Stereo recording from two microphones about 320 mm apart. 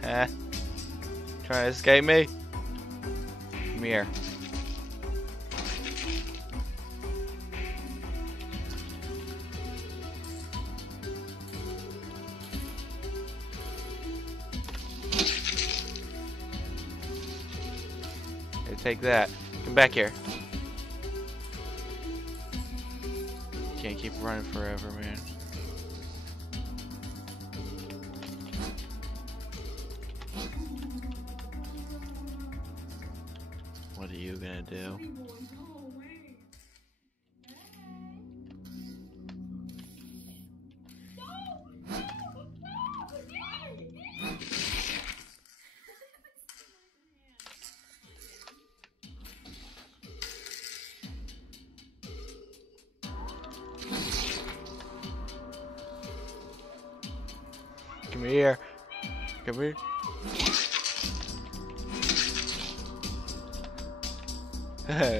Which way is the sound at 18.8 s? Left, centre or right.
Centre.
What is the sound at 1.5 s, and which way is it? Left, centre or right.
Speech, centre.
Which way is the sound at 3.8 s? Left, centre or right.
Centre.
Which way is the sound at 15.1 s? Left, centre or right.
Centre.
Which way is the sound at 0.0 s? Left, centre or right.
Centre.